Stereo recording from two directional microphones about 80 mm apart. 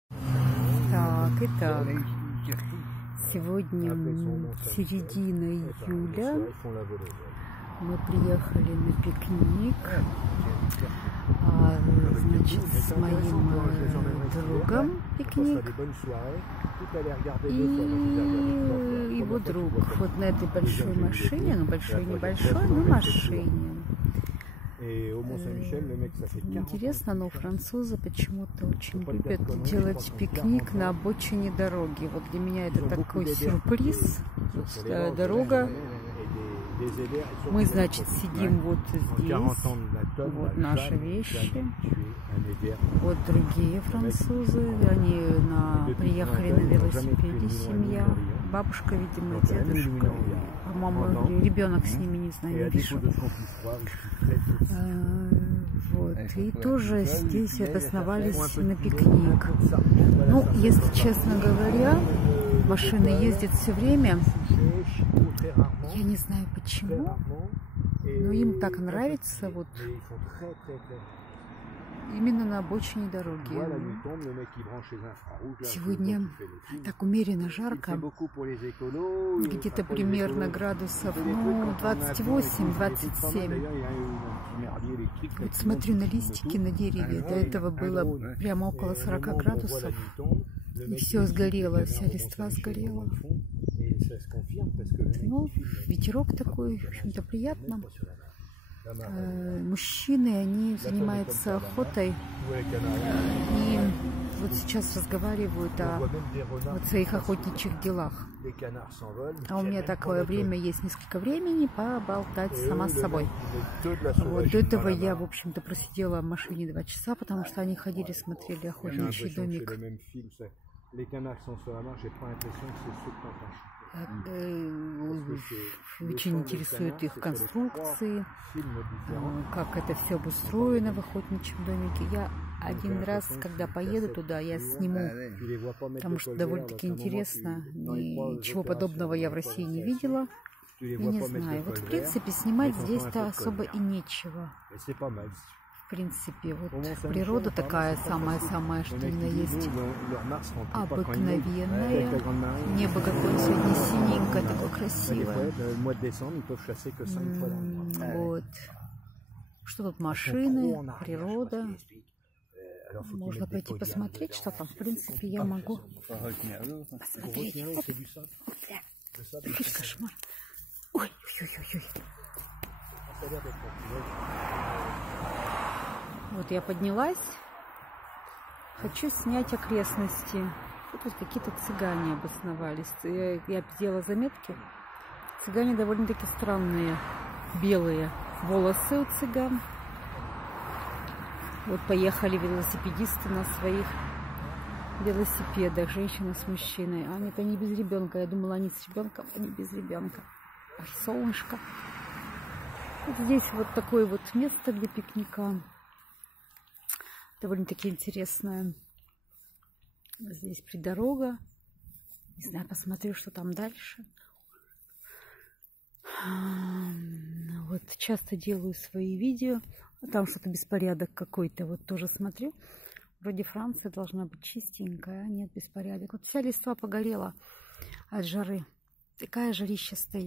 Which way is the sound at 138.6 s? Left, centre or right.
Centre.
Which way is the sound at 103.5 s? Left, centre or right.
Centre.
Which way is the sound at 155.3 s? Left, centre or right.
Right.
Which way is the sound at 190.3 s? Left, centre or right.
Centre.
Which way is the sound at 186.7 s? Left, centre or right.
Centre.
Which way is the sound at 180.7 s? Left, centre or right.
Left.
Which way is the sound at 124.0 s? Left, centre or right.
Centre.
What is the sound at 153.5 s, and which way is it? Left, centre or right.
Speech, left.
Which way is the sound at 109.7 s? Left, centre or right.
Centre.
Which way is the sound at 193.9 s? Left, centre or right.
Centre.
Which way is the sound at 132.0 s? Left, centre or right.
Centre.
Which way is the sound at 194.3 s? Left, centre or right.
Centre.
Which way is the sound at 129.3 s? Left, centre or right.
Centre.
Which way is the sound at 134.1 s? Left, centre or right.
Centre.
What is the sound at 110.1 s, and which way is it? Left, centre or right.
Speech, centre.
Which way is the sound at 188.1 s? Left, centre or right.
Centre.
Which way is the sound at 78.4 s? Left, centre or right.
Centre.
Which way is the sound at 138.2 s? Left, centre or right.
Centre.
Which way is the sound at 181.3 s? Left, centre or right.
Centre.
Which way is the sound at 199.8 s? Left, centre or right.
Left.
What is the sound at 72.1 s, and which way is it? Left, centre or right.
Speech, centre.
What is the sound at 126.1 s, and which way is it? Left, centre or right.
Speech, centre.